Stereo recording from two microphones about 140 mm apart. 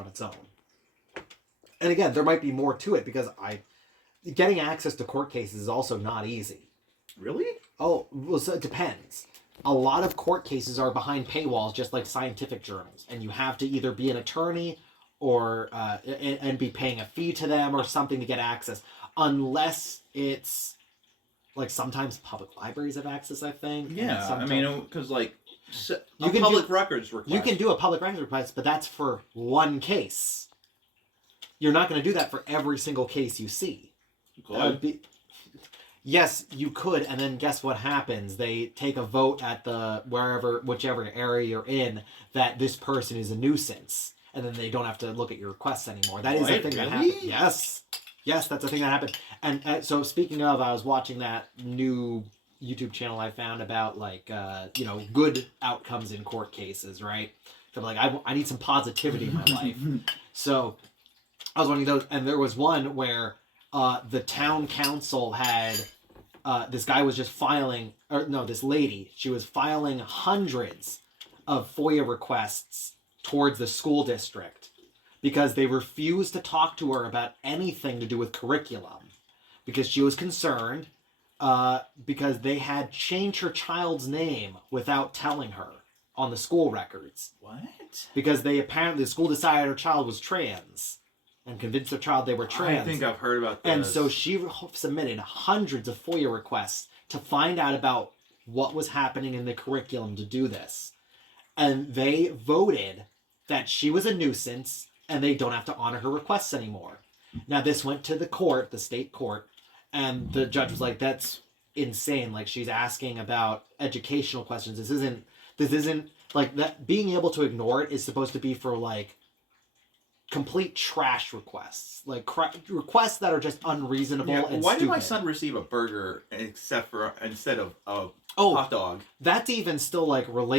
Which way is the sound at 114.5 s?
55° right (ahead or behind).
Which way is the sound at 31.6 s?
55° right (ahead or behind).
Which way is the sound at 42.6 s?
55° right (ahead or behind).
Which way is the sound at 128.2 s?
50° right (ahead or behind).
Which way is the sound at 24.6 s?
10° left (ahead or behind).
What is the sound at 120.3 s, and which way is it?
Speech, 50° right (ahead or behind).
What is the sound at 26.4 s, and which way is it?
Speech, 15° left (ahead or behind).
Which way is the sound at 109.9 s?
50° right (ahead or behind).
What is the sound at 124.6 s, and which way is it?
Speech, 15° left (ahead or behind).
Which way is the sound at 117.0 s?
55° right (ahead or behind).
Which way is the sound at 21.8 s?
55° right (ahead or behind).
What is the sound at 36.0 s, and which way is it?
Speech, 60° right (ahead or behind).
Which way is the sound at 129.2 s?
50° right (ahead or behind).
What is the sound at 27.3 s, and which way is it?
Speech, 55° right (ahead or behind).